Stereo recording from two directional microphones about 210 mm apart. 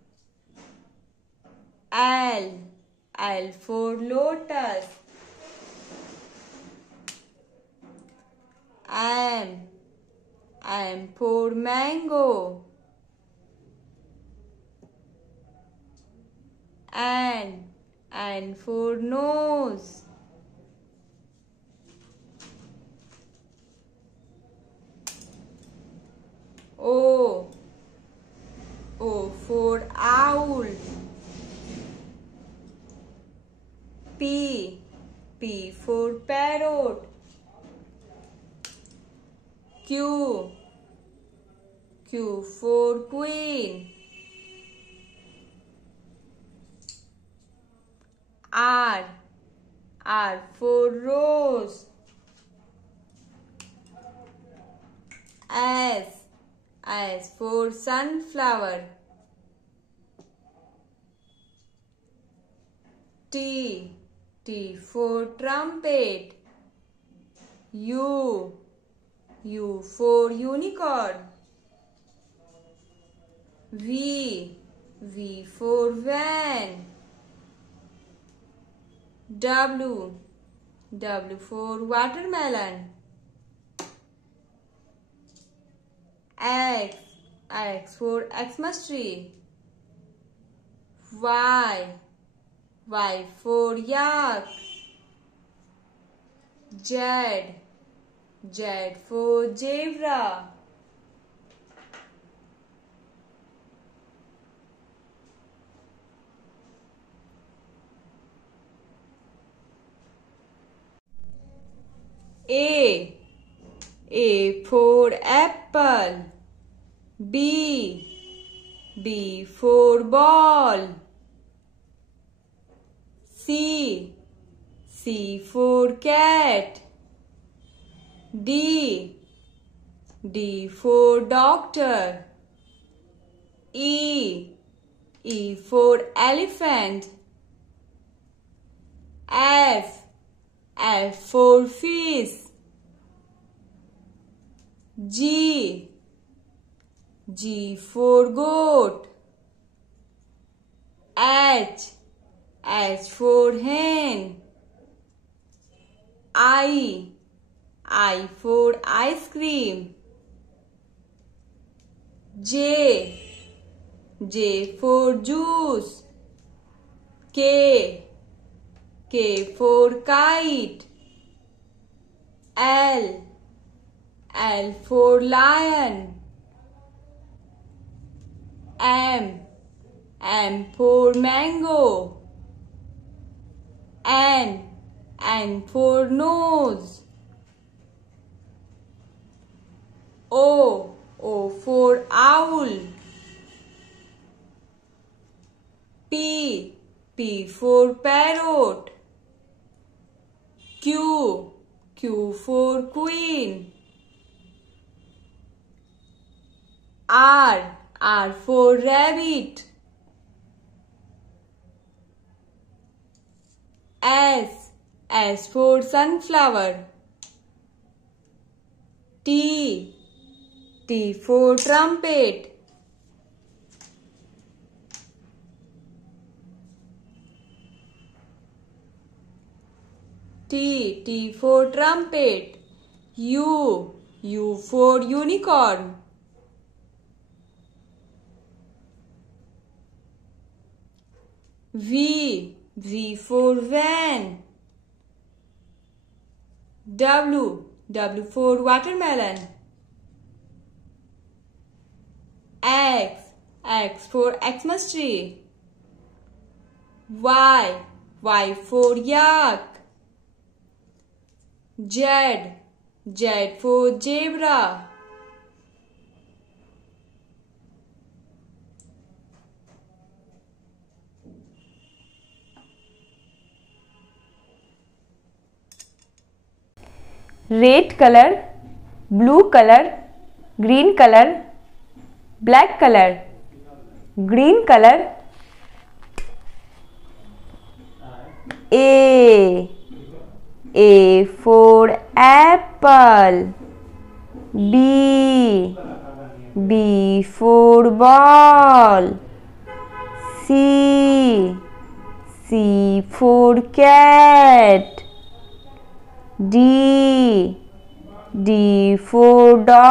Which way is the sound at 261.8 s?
25° right (ahead or behind).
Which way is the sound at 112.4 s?
30° right (ahead or behind).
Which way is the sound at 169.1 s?
30° right (ahead or behind).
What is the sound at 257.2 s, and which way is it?
A woman's voice, 30° right (ahead or behind).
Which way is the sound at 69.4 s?
15° right (ahead or behind).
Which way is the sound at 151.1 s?
25° right (ahead or behind).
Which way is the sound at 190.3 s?
20° right (ahead or behind).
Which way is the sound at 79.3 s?
25° right (ahead or behind).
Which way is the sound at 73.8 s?
20° right (ahead or behind).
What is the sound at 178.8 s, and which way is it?
Speech, 25° right (ahead or behind).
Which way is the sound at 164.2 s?
25° right (ahead or behind).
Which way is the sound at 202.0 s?
25° right (ahead or behind).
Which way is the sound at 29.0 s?
25° right (ahead or behind).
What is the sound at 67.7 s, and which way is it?
Speech, 20° right (ahead or behind).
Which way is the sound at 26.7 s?
25° right (ahead or behind).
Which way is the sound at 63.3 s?
15° right (ahead or behind).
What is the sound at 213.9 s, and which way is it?
A woman's voice, 25° right (ahead or behind).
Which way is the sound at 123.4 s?
25° right (ahead or behind).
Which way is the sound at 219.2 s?
25° right (ahead or behind).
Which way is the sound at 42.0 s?
25° right (ahead or behind).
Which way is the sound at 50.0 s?
5° right (ahead or behind).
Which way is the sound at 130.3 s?
30° right (ahead or behind).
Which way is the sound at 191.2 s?
15° right (ahead or behind).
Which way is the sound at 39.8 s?
25° right (ahead or behind).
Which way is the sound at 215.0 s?
25° right (ahead or behind).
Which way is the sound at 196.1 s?
25° right (ahead or behind).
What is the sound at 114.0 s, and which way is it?
Speech, 30° right (ahead or behind).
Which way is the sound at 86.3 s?
15° right (ahead or behind).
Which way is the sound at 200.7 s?
25° right (ahead or behind).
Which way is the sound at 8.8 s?
15° right (ahead or behind).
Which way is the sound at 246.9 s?
30° right (ahead or behind).